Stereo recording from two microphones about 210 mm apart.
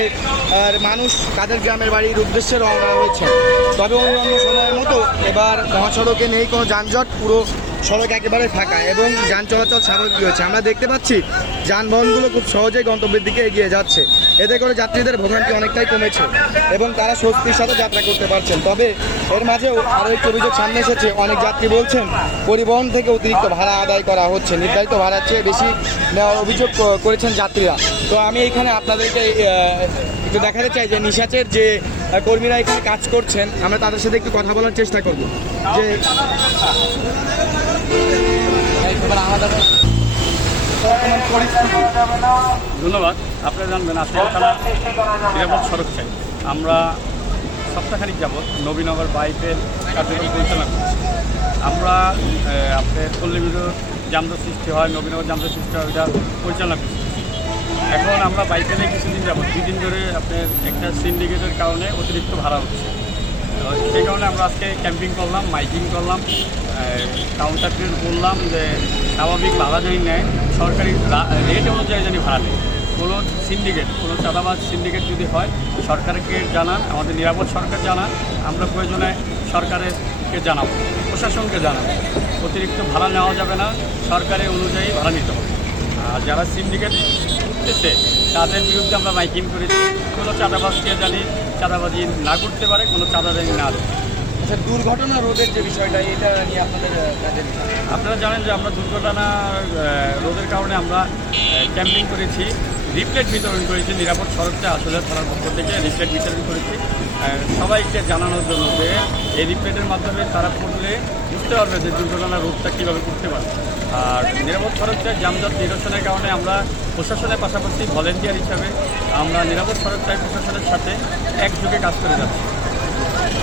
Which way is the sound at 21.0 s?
30° right (ahead or behind).